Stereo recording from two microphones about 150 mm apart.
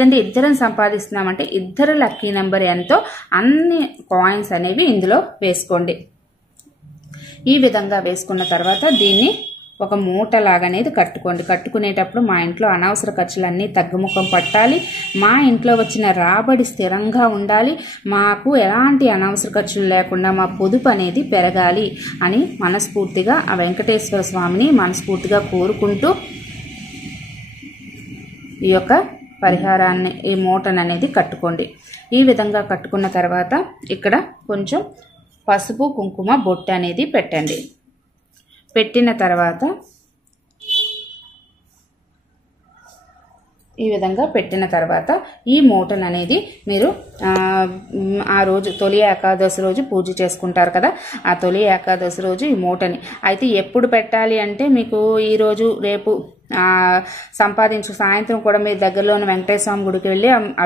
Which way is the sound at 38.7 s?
10° left (ahead or behind).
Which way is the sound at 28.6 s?
20° left (ahead or behind).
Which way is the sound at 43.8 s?
5° left (ahead or behind).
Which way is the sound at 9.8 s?
35° left (ahead or behind).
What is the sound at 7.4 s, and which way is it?
A woman's voice, 25° left (ahead or behind).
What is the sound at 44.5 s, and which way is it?
A woman's voice, 25° left (ahead or behind).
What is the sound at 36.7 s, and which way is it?
Speech, centre (ahead or behind).